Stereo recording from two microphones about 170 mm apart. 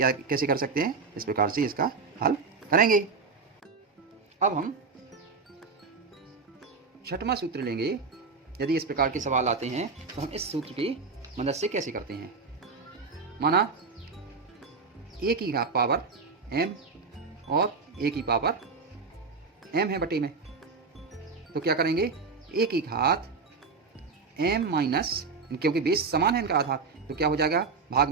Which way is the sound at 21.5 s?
65° right (ahead or behind).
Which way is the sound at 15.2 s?
60° right (ahead or behind).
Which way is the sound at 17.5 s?
70° right (ahead or behind).